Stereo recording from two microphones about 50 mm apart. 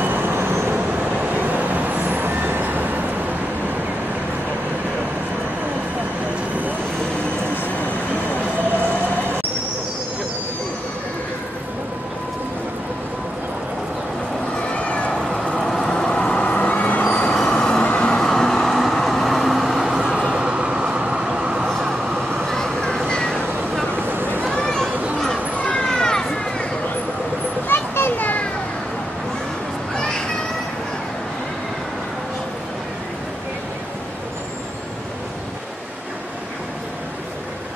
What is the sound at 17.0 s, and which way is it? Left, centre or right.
Vehicle, left.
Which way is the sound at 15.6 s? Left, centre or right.
Centre.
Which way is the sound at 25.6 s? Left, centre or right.
Left.